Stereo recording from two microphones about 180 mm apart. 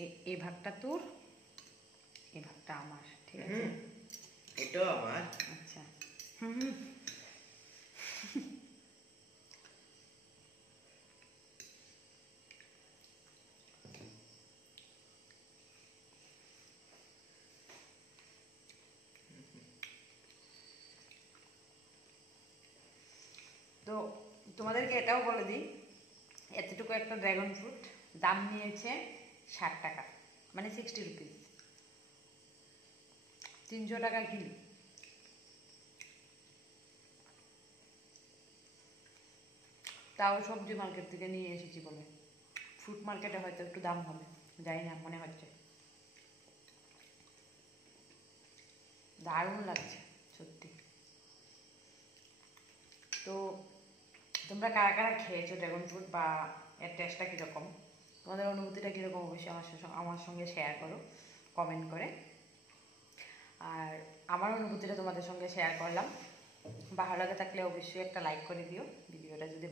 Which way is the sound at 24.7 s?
15° left (ahead or behind).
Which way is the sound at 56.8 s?
10° left (ahead or behind).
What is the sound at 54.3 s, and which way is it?
A man's voice, 15° left (ahead or behind).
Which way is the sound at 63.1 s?
10° left (ahead or behind).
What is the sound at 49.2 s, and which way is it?
A man's voice, 10° left (ahead or behind).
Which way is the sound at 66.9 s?
10° left (ahead or behind).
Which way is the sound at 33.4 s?
15° left (ahead or behind).